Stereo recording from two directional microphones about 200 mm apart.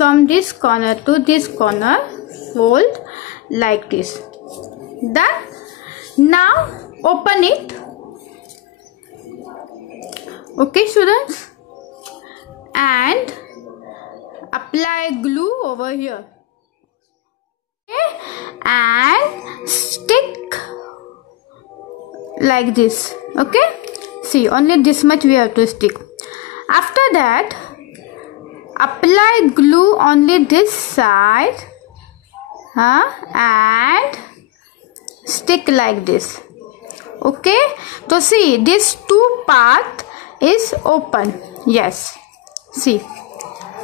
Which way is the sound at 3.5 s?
40° left (ahead or behind).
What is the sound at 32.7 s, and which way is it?
A woman's voice, 45° left (ahead or behind).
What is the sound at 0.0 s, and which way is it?
Speech, 40° left (ahead or behind).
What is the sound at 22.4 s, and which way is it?
A woman's voice, 40° left (ahead or behind).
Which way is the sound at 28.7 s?
45° left (ahead or behind).